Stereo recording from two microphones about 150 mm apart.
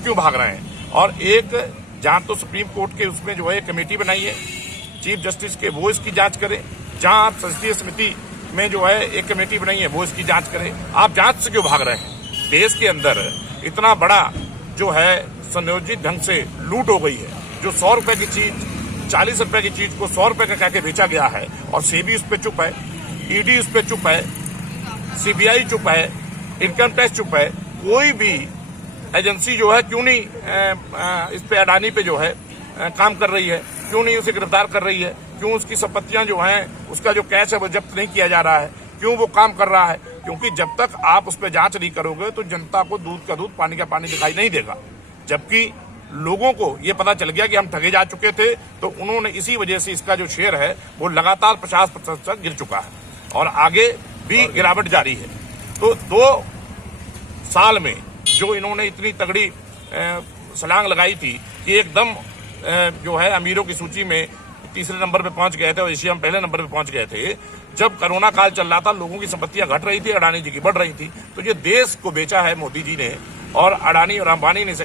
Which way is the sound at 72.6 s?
15° right (ahead or behind).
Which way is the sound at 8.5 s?
25° right (ahead or behind).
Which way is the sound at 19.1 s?
15° right (ahead or behind).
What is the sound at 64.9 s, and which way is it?
A man's voice, 25° right (ahead or behind).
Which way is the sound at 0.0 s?
30° right (ahead or behind).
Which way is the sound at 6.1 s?
25° right (ahead or behind).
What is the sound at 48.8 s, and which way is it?
A man's voice, 15° right (ahead or behind).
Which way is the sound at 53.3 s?
15° right (ahead or behind).